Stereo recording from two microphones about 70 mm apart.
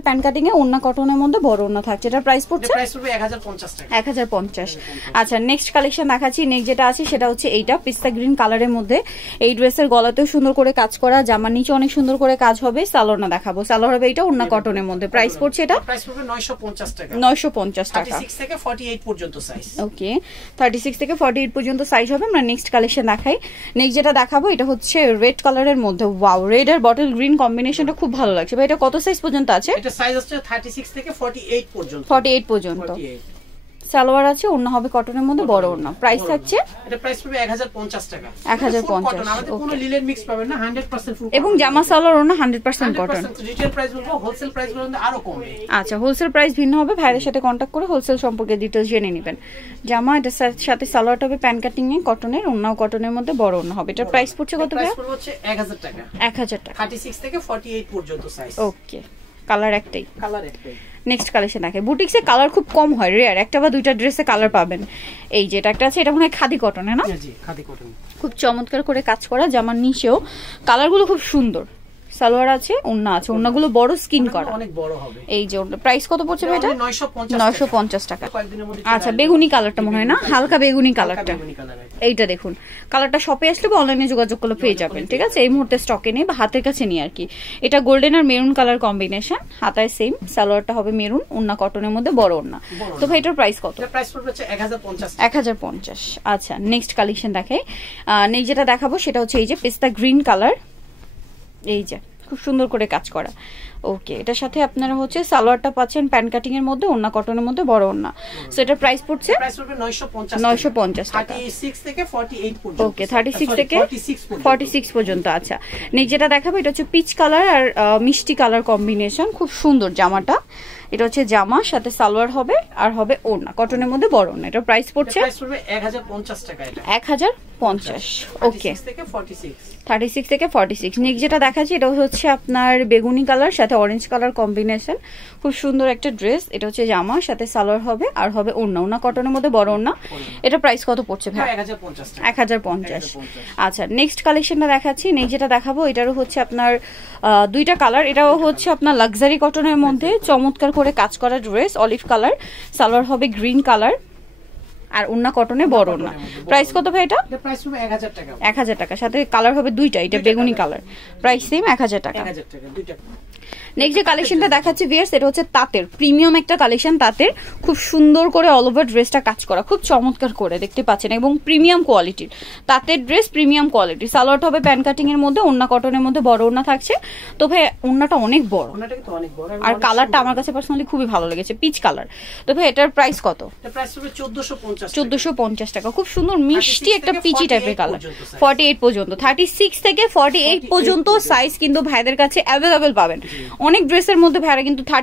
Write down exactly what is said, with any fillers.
Pant cutting এ ওন্না কটনের মধ্যে বড় ওন্না থাকছে। এটার প্রাইস পড়ছে প্রাইস পড়বে এক হাজার পঞ্চাশ টাকা। এক হাজার পঞ্চাশ। আচ্ছা নেক্সট কালেকশন দেখাচ্ছি। নেক্সট যেটা আছে সেটা হচ্ছে এইটা পিস্তা গ্রিন কালারের মধ্যে। এই ড্রেসের গলাতেও সুন্দর করে কাজ করা, জামার নিচে অনেক সুন্দর করে কাজ হবে। সালোয়ার না দেখাবো, সালোয়ার হবে এটা ওন্না কটনের মধ্যে। প্রাইস পড়ছে এটা প্রাইস পড়বে নয়শো পঞ্চাশ টাকা। নয়শো পঞ্চাশ টাকা। ছত্রিশ থেকে আটচল্লিশ পর্যন্ত সাইজ। ওকে ছত্রিশ থেকে আটচল্লিশ পর্যন্ত সাইজ হবে। আমরা নেক্সট কালেকশন দেখাই। নেক্সট যেটা দেখাবো এটা হচ্ছে রেড কালারের মধ্যে। ওয়াও, রেড আর বটল গ্রিন কম্বিনেশনটা খুব ভালো লাগছে ভাই। এটা কত সাইজ পর্যন্ত আছে? এটা সাইজ আছে ছত্রিশ থেকে আটচল্লিশ পর্যন্ত। আটচল্লিশ পর্যন্ত। সালোয়ার আছে, ওন্না হবে কটনের মধ্যে বড় ওন্না। প্রাইস থাকছে এটা প্রাইস পড়বে এক হাজার পঞ্চাশ টাকা। এক হাজার পঞ্চাশ। আমাদের কোনো লিলেন মিক্স পাবেন না, একশো পার্সেন্ট ফুল এবং জামা সালোয়ার ওন্না একশো পার্সেন্ট কটন। রিটেল প্রাইস বলবো, হোলসেল প্রাইস বলতে আরো কমে। আচ্ছা হোলসেল প্রাইস ভিন্ন হবে, ভাইয়ের সাথে কন্টাক্ট করে হোলসেল সম্পর্কে ডিটেইলস জেনে নেবেন। জামা এর সাথে সালোয়ারটা হবে প্যান কাটিং এ কটনের, ওন্নাও কটনের মধ্যে বড় ওন্না হবে। এটার প্রাইস পড়ছে কত ভাই? প্রাইস পড়ছে হচ্ছে এক হাজার টাকা। এক হাজার টাকা। ছত্রিশ থেকে আটচল্লিশ পর্যন্ত সাইজ। ওকে কালার একটাই। কালার একটাই। নেক্সট কালেকশন দেখে। বুটিক্সে কালার খুব কম হয়, রেয়ার একটা বা দুইটা ড্রেসে কালার পাবেন। এই যেটা একটা আছে এটা মনে হয় খাদি কটনে না? জি খাদি কটন। খুব চমৎকার করে কাজ করা, জামার নিচেও কালারগুলো খুব সুন্দর। সালোয়ার আছে, ওন্না আছে, ওন্নাগুলো বড় স্কিন করা, অনেক বড় হবে। এই যে প্রাইস কত পড়ছে এটা? নয়শো পঞ্চাশ টাকা। আচ্ছা বেগুনি কালারটা মনে হয় না, হালকা বেগুনি কালারটা। এইটা দেখুন, কালারটা শপে আসলে বা অনলাইনে যোগাযোগ করলে পেয়ে যাবেন। ঠিক আছে, এই মুহূর্তে স্টকে নেই বা হাতের কাছে নেই আর কি। এটা গোল্ডেন আর মেরুন কালার কম্বিনেশন, হাতায় সেম, সালোয়ারটা হবে মেরুন, ওন্না কটনের মধ্যে বড় ওন্না। তো ভাই এটার প্রাইস কত? প্রাইস পড়বে এক হাজার পঞ্চাশ। এক হাজার পঞ্চাশ। আচ্ছা নেক্সট কালেকশন দেখাই। নেক্সট যেটা দেখাবো সেটা হচ্ছে এই যে পিস্তা গ্রিন কালার, এই যে খুব সুন্দর করে কাজ করা। ওকে এটার সাথে আপনারা হচ্ছে সালোয়ারটা পাচ্ছেন প্যান কাটিং এর মধ্যে, ওন্না কটনের মধ্যে বড় ওন্না। সো এটার প্রাইস পড়ছে প্রাইস পড়বে নয়শো পঞ্চাশ। নয়শো পঞ্চাশ টাকা। ছত্রিশ থেকে আটচল্লিশ পর্যন্ত। ওকে ছত্রিশ থেকে চুয়াল্লিশ পর্যন্ত। আচ্ছা নেক্সট যেটা দেখাবো এটা হচ্ছে পিচ কালার আর মিষ্টি কালার কম্বিনেশন, খুব সুন্দর জামাটা। এটা হচ্ছে জামা, সাথে সালোয়ার হবে আর হবে ওন্না কটনের মধ্যে বড় ওন্না। এটার প্রাইস পড়ছে প্রাইস পড়বে এক হাজার পঞ্চাশ টাকা। এটা এক হাজার পঞ্চাশ। ওকে ছত্রিশ থেকে চুয়াল্লিশ। নেক্সট যেটা দেখাচ্ছি এটা হচ্ছে আপনার বেগুনি কালার সাথে অরেঞ্জ কালার কম্বিনেশন, খুব সুন্দর একটা ড্রেস। এটা হচ্ছে জামা, সাথে সালোয়ার হবে আর হবে ওন্না, ওন্না কটনের মধ্যে বড় ওন্না। এটা প্রাইস কত পড়ছে ভাই? এক হাজার পঞ্চাশ। আচ্ছা নেক্সট কালেকশনটা দেখাচ্ছি। নেক্সট যেটা দেখাবো এটারও হচ্ছে আপনার দুইটা কালার। এটাও হচ্ছে আপনার লাক্সারি কটনের মধ্যে চমৎকার করে কাজ করা ড্রেস, অলিভ কালার, সালোয়ার হবে গ্রিন কালার আর ওন্না কটনে বড় ওন্না। প্রাইস কত ভাই এটা? প্রাইস হবে এক হাজার টাকা। এক হাজার টাকা। সাথে কালার হবে দুইটা, এটা বেগুনি কালার। প্রাইস সেম এক হাজার টাকা। নেক্সট যে কালেকশনটা দেখাচ্ছি ভিউয়ার্স, এটা হচ্ছে তাঁতের প্রিমিয়াম একটা কালেকশন। তাঁতের খুব সুন্দর করে অল ওভার ড্রেসটা কাজ করা, খুব চমৎকার করে দেখতে পাচ্ছেন, এবং প্রিমিয়াম কোয়ালিটির তাঁতের ড্রেস, প্রিমিয়াম কোয়ালিটি। সালোয়ারটা হবে প্যান কাটিং এর মধ্যে, ওন্না কটনের মধ্যে বড় ওন্না থাকছে। তো ভাই ওন্নাটা অনেক বড় আর কালারটা আমার কাছে পার্সোনালি খুবই ভালো লেগেছে, পিচ কালার। তো ভাই এটার প্রাইস কত? চোদ্দশো পঞ্চাশ টাকা। খুব সুন্দর মিষ্টি একটা পিচি টাইপের কালার। আটচল্লিশ পর্যন্ত, ছত্রিশ থেকে আটচল্লিশ পর্যন্ত সাইজ কিন্তু ভাইদের কাছে অ্যাভেলেবেল পাবেন। অনেক ড্রেসের মধ্যে ভাইরা কিন্তু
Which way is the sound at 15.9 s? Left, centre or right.
Centre.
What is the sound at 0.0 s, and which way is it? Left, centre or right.
Speech, left.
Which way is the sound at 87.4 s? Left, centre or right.
Centre.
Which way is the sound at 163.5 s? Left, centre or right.
Left.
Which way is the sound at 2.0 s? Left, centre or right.
Left.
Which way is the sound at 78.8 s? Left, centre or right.
Left.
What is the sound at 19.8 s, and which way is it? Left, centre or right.
A woman's voice, centre.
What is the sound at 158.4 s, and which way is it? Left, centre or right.
Speech, left.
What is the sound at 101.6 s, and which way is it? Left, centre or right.
A woman's voice, left.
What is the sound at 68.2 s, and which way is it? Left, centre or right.
Speech, centre.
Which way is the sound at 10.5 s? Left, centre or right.
Left.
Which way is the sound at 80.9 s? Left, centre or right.
Left.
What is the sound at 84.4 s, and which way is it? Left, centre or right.
Speech, left.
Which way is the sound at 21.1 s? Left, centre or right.
Left.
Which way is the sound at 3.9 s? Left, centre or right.
Left.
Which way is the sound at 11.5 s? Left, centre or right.
Left.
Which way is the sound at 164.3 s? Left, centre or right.
Left.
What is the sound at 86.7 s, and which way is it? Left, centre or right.
Speech, centre.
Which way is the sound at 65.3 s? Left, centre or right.
Left.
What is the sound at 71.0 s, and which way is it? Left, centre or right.
Speech, left.